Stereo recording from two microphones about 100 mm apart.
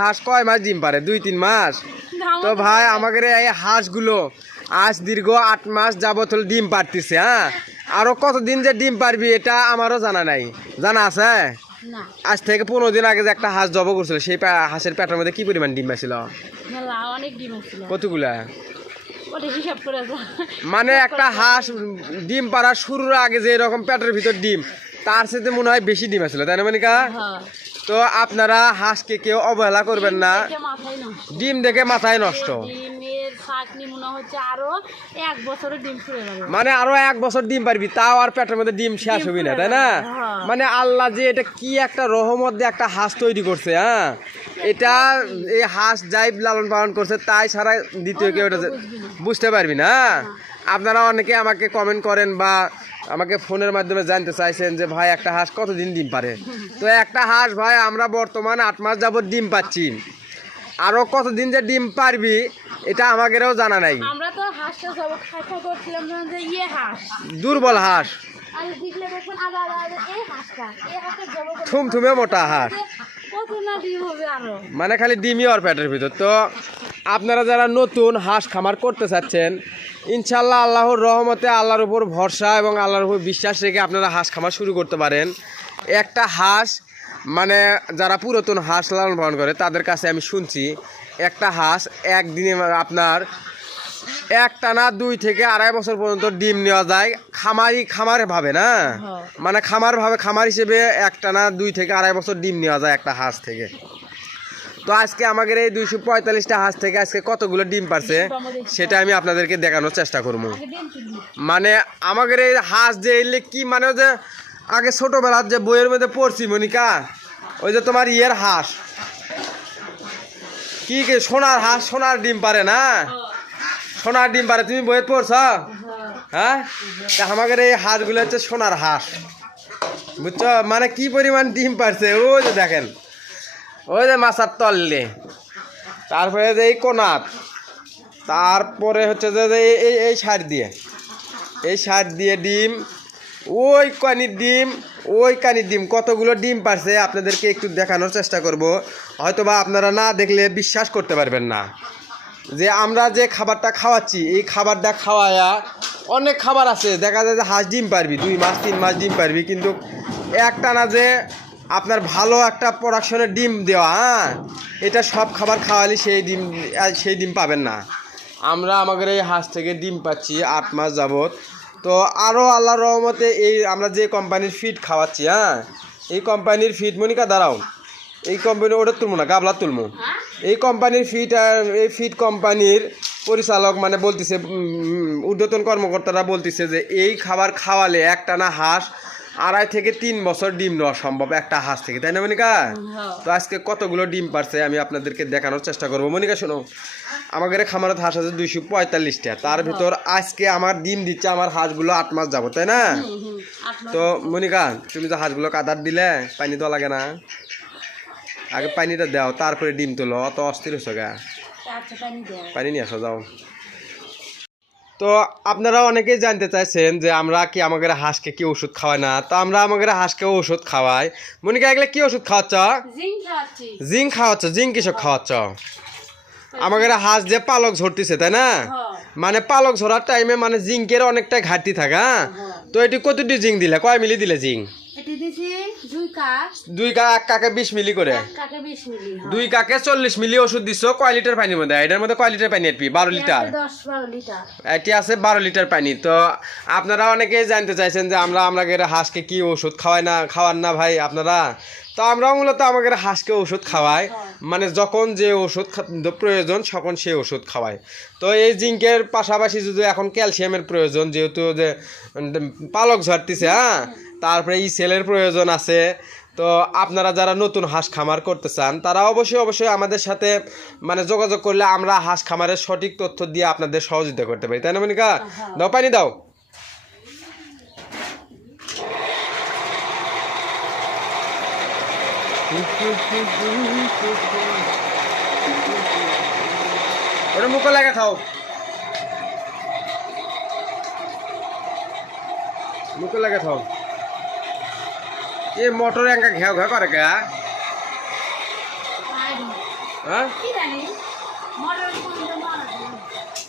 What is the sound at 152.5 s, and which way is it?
A man's voice, 35° right (ahead or behind).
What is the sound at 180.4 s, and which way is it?
A man's voice, 30° right (ahead or behind).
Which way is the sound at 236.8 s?
Centre (ahead or behind).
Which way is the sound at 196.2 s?
20° right (ahead or behind).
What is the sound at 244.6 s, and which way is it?
A man's voice, 5° right (ahead or behind).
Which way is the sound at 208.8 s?
20° right (ahead or behind).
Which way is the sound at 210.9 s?
5° right (ahead or behind).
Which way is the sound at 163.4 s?
25° right (ahead or behind).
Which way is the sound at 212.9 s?
10° right (ahead or behind).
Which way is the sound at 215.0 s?
5° right (ahead or behind).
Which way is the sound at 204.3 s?
20° right (ahead or behind).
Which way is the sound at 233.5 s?
5° right (ahead or behind).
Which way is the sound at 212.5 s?
20° right (ahead or behind).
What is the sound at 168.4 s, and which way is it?
A man's voice, 50° right (ahead or behind).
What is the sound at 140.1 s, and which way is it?
A man's voice, 30° right (ahead or behind).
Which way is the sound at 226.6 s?
5° right (ahead or behind).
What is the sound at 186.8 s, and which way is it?
A man's voice, 20° right (ahead or behind).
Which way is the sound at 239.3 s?
Centre (ahead or behind).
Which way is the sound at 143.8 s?
20° right (ahead or behind).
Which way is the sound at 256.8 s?
20° right (ahead or behind).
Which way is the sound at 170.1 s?
45° right (ahead or behind).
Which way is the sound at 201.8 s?
20° right (ahead or behind).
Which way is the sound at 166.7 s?
25° right (ahead or behind).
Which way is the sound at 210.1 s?
25° right (ahead or behind).